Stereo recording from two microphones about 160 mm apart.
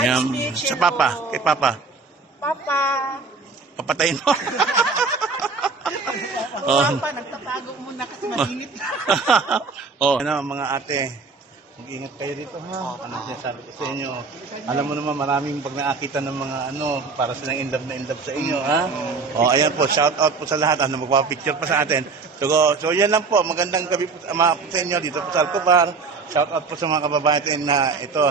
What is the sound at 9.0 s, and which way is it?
A man's voice, centre (ahead or behind).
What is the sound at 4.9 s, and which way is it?
Snicker, 15° right (ahead or behind).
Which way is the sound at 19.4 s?
20° right (ahead or behind).